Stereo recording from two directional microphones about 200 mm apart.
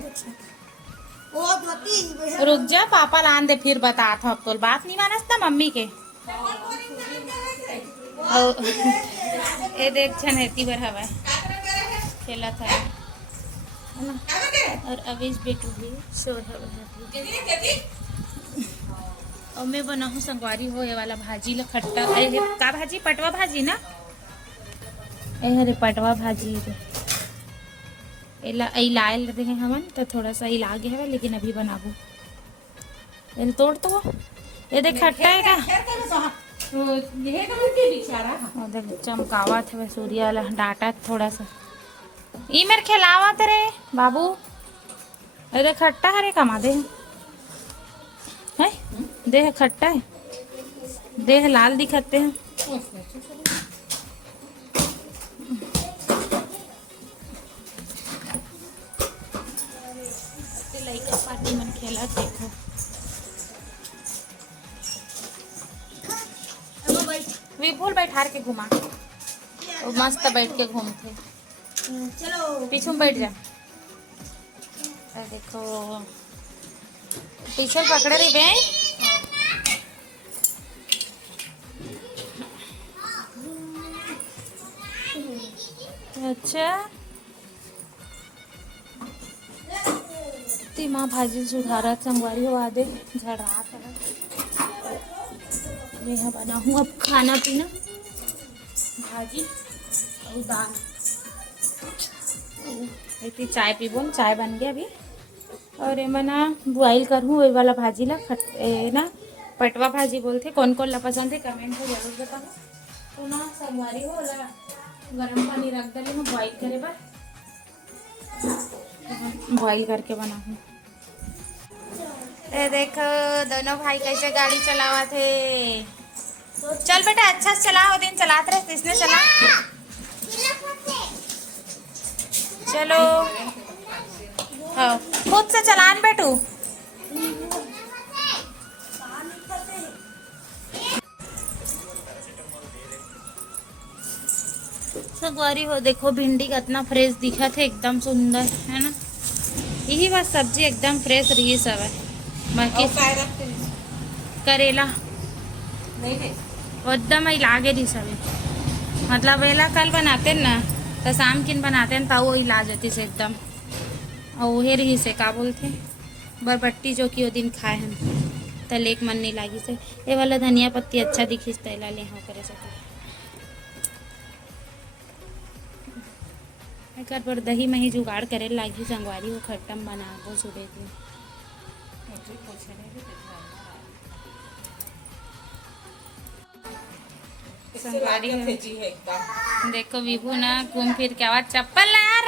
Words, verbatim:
रुक जा, पापा लान दे फिर बता था। अब तो बात नहीं मानस था मम्मी के। ये देख छन हेती बर हवा खेला था और अवेश बेटू भी शोर हवा। और मैं बनाऊँ संगवारी हो ये वाला भाजी ला खट्टा। अरे का भाजी? पटवा भाजी ना। अरे पटवा भाजी एला लायल रहे हैं हमन तो थोड़ा सा इला गया है, लेकिन अभी बनाबू। ये तोड़ तो ये देख खट्टा है का चमकावा थे सूर्य वाला डाटा थोड़ा सा ई मेरे खिलावा थे रे बाबू। अरे खट्टा है रे कमा दे है देह खट्टा है, देह लाल दिखाते हैं। लइका पार्टी मन खेला देखो। विपुल बैठार के घुमा वो मस्त बैठ के घूमते। चलो पीछे में बैठ जा। देखो पीछे पकड़े रही बे। अच्छा ती माँ भाजी सुधारा संगवारी हो आदे झड़ा मैं यहाँ बना हूँ अब खाना पीना, भाजी और दाल। इतनी चाय पीबो, चाय बन गया अभी। और ये मना बॉइल करूँ वही वाला भाजी ला खट ए ना पटवा भाजी बोलते। कौन कौन ला पसंद है कमेंट में जरूर बताओ। तो ना संगवारी हो ला गरम पानी रख डाली मैं बॉइल करे बार, बॉइल करके बना हूँ। ए देखो दोनों भाई कैसे गाड़ी चलावा थे। चल बेटा अच्छा से चला, वो दिन चलाते रहे इसने चला। चलो हाँ खुद से चलान बेटू। संगवारी हो देखो भिंडी कितना फ्रेश दिखा थे, एकदम सुंदर है ना। यही बस सब्जी एकदम फ्रेश रही सब है। बाकी करेला एकदम ही लागे रही सब, मतलब वेला कल बनाते ना तो शाम किन बनाते हैं तो वो ही ला जाती से एकदम। और वही रही से का बोलते बरबट्टी जो कि वो दिन खाए हम तो लेक मन नहीं लागी से। ये वाला धनिया पत्ती अच्छा दिखी तेला ले हाँ करे सके। एक बार दही मही जुगाड़ करे लागी संगवारी वो खट्टम बना वो सुबह की। संगवारी देखो विभू ना घूम फिर के आवाज चप्पल ला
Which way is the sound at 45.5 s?
25° left (ahead or behind).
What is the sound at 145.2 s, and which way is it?
Speech, 5° right (ahead or behind).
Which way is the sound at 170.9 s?
Centre (ahead or behind).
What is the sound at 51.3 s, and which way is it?
A woman's voice, 50° left (ahead or behind).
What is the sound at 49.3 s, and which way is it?
A woman's voice, 45° left (ahead or behind).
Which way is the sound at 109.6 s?
10° left (ahead or behind).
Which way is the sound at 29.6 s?
30° left (ahead or behind).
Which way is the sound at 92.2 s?
15° left (ahead or behind).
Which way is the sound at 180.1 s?
Centre (ahead or behind).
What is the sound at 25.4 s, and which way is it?
A woman's voice, 15° left (ahead or behind).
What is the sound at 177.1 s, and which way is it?
A woman's voice, 20° left (ahead or behind).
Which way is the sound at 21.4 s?
25° left (ahead or behind).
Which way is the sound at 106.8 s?
15° left (ahead or behind).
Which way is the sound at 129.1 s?
10° left (ahead or behind).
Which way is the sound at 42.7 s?
Centre (ahead or behind).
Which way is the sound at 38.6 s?
15° left (ahead or behind).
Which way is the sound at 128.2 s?
Centre (ahead or behind).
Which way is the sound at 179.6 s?
15° left (ahead or behind).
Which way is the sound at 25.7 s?
5° left (ahead or behind).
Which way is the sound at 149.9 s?
5° left (ahead or behind).